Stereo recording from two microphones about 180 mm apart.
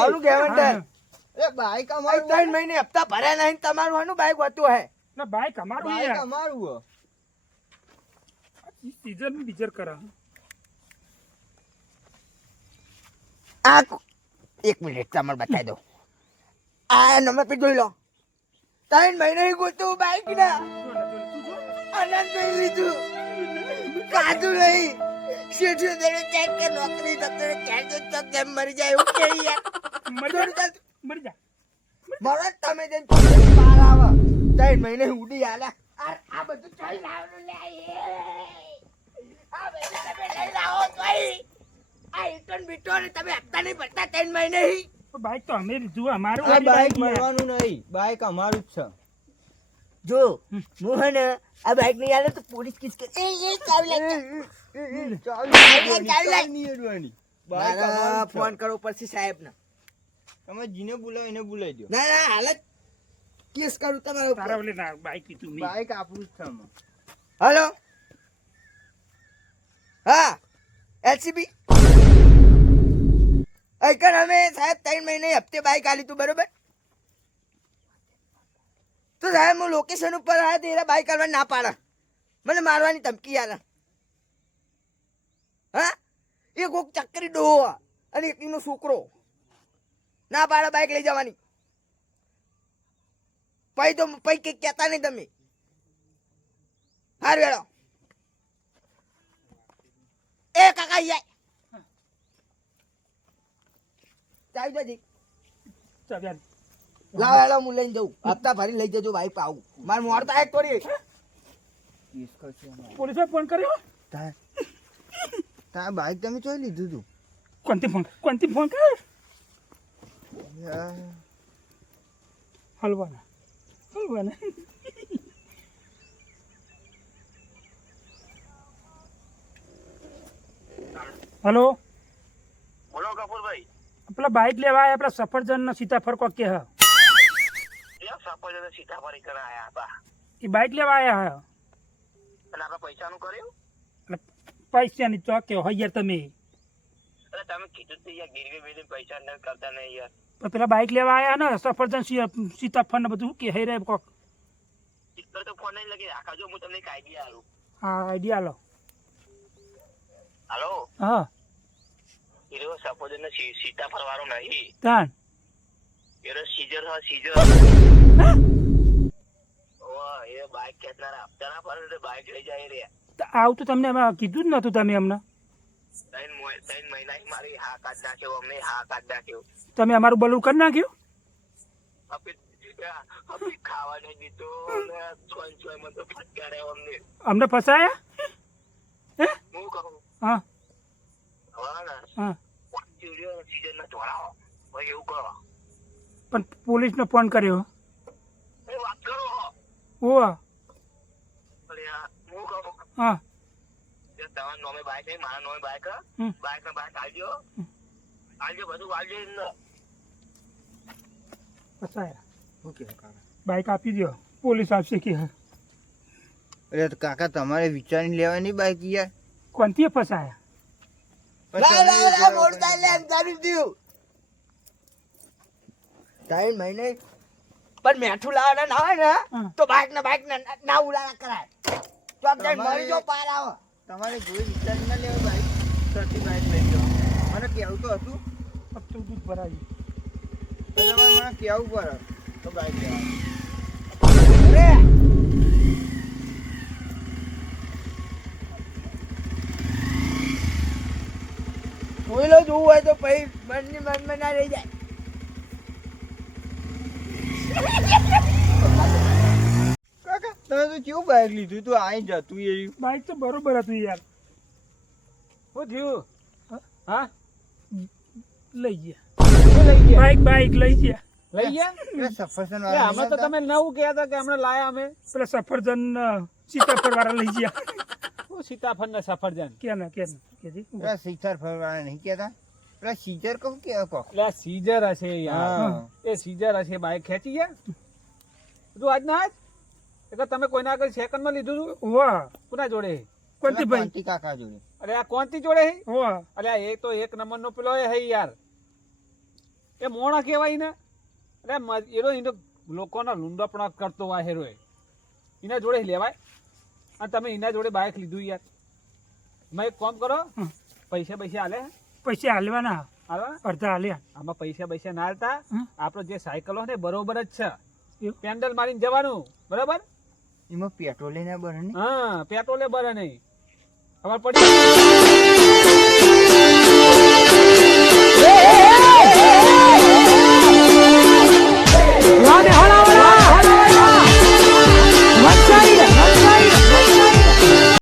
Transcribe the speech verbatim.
આનું ગેવંટર એ બાઈક અમારું ત્રણ મહિને હપ્તા ભર્યા નહીં તમારું આનું બાઈક હતું હે ના બાઈક અમારું બાઈક અમારું હો ઈ સીઝન બીજર કરા આ એક મિનિટ તમારે બતાવી દો આ નંબર पे જોઈ લો ત્રણ મહિને ગોતું બાઈક ના આનંદ લઈ લીધું કાજુ નહીં શેઠ દે ચેક કે નોકરી દત્તરે ચેક તો કેમ મરી જાય એવું કે યાર મરી જા મરી જા મારા તમે જઈને પાર આવ ત્રણ મહિને ઉડી આલા આ બધું ચાઈ લાવનું લે આ બધું તમે લઈ લાવો તોય આ ઇટન બિટોને તમે હપ્તા નહીં ભરતા ત્રણ મહિને બાઈક તો અમે જો અમારું આ બાઈક મળવાનું નહીં બાઈક અમારું જ છે જો મોહન આ બાઈક નહીં આલે તો પોલીસ કેસ કે એ એ ચાવી લે ચાવી ચાવી નહીં અડવાની બાઈક ફોન કરો પછી સાહેબ ને તમે જીને બોલાવો એને બોલાવી દો ના ના હાલત કેસ કરું તમારો તારા ઓલે ના બાઈક તું મી બાઈક આપણું જ છે હેલો હા એલસીબી અકન અમે સાહેબ ત્રણ મહિને હપ્તે બાઈક આલી તું બરોબર તો સાહેબ હું લોકેશન ઉપર આયા તેરા બાઈક આલવા ના પાડા મને મારવાની ધમકી આલા હા એ કોક ચક્કરી ડો અને એકનો છોકરો ના પાડા બાઈક લઈ જવાની પૈ તો પૈ કે કહેતા નહીં તમે હાર વેળો એ કાકા યાર ચાવી દોજી ચાવી લાવ હેલો હું લઈને જઉં હપ્તા ભરી લઈ જજો ભાઈ પાવું માર મોડતા એક તોડી પોલીસે ફોન કર્યો તા તા બાઈક તમે ચોઈ લીધું તું કોનથી ફોન કોનથી ફોન કર હલવાના હલવાના હેલો બોલો કપૂરભાઈ પેલા બાઈક લેવા આયા પેલા સફરજન ને સીતાફળ કોક કે હ સફરજન ને સીતાફળ કરા આયા હતા ઈ બાઈક લેવા આયા હ અને આપણે પૈસાનું કર્યું એટલે પૈસાની ચોક કે હોય યાર તમે એટલે તમે કીધું તો યાર ગીરવે બેને પૈસા ન કરતા નહીં યાર તો પેલા બાઈક લેવા આયા ને સફરજન સીતાફળ ને બધું કે હે રે કોક ચિત્ર તો ફોન નહીં લગી રાખા જો હું તમને એક આઈડિયા આલું હા આઈડિયા લો હેલો હા એરો સફરજન ને સીતાફળ વાળો નહીં તાન એરો સીઝર હા સીઝર ઓ એ બાઈક કેતના હપ્તાના પર બાઈક લઈ જાય રે આવ તો તમને કીધું જ નતું તમે અમને ત્રણ ત્રણ મહિના મારી હા કાઢ નાખ્યો અમને હા કાઢ નાખ્યો તમે અમારું બલૂન કરી નાખ્યું અપી ખાવા નહીં દીધો ને છોય છોય મત ફટકારે અમને અમને ફસાયા હે હું કહું હા હા સીઝન ના ચોરાવો ભાઈ એવું કરો પણ પોલીસને ફોન કર્યો એ વાત કરો ઓ હું કહું હા તમારા નોમે બાઈક નહીં મારા નોમે બાઈક બાઈક ને બાઈક આવજો આવજો બધું આવજો ને પસાયા ઓકે બાઈક આપી દો પોલીસ આપશે કે અરે કાકા તમારે વિચારીને લેવાની બાઈક યાર કોનથી ફસાયા લા લા લા મોડતા લે દારૂ દીવ ત્રણ મહિને પણ મેઠું લાવવાના ના હોય ને તો બાઈક ને બાઈક ને ના ઉડાડા કરાય ચોક જઈને મરી જો પાર આવો તમારે જોઈ વિચારીને ના લેવા બાઈક સરથી બાઈક લઈ જાઓ મને કેવું તો હતું તું દૂધ ભરાવી તમારે મને કેવું પડે તો બાઈક લેવા જોઈ લો જોવું હોય તો પછી મનની મનમાં ના રહી જાય કાકા તમે તો કેવું બાઈક લીધું તું આઈ જતું એ બાઈક તો બરોબર હતું યાર શું થયું હા લઈ ગયા લઈ ગયા બાઈક બાઈક લઈ ગયા લઈ ગયા સફરજન વાળા આમાં તો તમે નવું કહેતા કે હમણાં લાયા અમે પેલા સફરજન સીતાફળ વાળા લઈ ગયા શું સીતાફળ ને સફરજન કેના કેના પેલા સીતાફળ વાળા નહીં કહેતા પેલા સીઝર કહું કે પેલા સીઝર હશે યાર એ સીઝર હશે બાઈક ખેંચી ગયા તું આજ ના આજ એટલે તમે કોઈના આગળ સેકન્ડ માં લીધું હતું વાહ કોના જોડે કોંતી ભાઈ કાકા જોડે અરે આ કોંતી જોડે હે વાહ અરે એ તો એક નંબર નો પેલો હે યાર એ મોણા કહેવાય ને અરે એનો એનો લોકોનો લૂંડપણા કરતો હોય હેરો એના જોડે લેવાય અને તમે એના જોડે બાઈક લીધું યાર મેં એક કામ કરો પૈસા પૈસા હાલે પૈસા હાલવાના હાલવા અડધા હાલ્યા આમાં પૈસા પૈસા ના હાલતા આપણો જે સાયકલ હોય ને બરોબર જ છે પેન્ડલ મારીને જવાનું બરાબર એમાં પેટ્રોલે ના બને નહીં હા પેટ્રોલે બને નહીં ખબર પડી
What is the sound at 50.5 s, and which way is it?
Speech, centre (ahead or behind).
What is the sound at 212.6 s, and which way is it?
Speech, centre (ahead or behind).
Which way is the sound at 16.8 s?
25° right (ahead or behind).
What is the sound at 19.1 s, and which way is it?
Speech, 15° right (ahead or behind).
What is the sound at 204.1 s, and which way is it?
Speech, 15° left (ahead or behind).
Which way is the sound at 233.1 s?
20° right (ahead or behind).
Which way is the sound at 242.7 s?
5° right (ahead or behind).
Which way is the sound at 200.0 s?
10° left (ahead or behind).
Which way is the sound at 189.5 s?
20° left (ahead or behind).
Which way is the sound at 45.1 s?
15° left (ahead or behind).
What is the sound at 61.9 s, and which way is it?
A woman's voice, 40° right (ahead or behind).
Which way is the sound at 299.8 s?
25° left (ahead or behind).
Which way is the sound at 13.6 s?
15° right (ahead or behind).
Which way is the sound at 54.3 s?
10° right (ahead or behind).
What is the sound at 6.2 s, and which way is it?
Speech, 30° left (ahead or behind).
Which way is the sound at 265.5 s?
15° left (ahead or behind).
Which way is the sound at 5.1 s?
15° left (ahead or behind).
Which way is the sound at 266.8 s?
20° left (ahead or behind).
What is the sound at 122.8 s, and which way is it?
Speech, centre (ahead or behind).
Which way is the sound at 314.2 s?
15° left (ahead or behind).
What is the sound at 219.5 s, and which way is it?
Speech, 5° left (ahead or behind).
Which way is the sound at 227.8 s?
Centre (ahead or behind).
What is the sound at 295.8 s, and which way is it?
Speech, centre (ahead or behind).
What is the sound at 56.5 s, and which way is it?
Speech, 55° left (ahead or behind).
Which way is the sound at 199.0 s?
15° left (ahead or behind).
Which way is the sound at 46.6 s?
45° left (ahead or behind).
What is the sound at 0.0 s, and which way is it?
Speech, 10° right (ahead or behind).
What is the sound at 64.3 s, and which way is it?
Speech, centre (ahead or behind).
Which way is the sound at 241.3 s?
5° left (ahead or behind).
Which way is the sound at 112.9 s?
15° right (ahead or behind).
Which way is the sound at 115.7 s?
20° right (ahead or behind).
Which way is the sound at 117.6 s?
5° left (ahead or behind).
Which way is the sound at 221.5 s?
35° right (ahead or behind).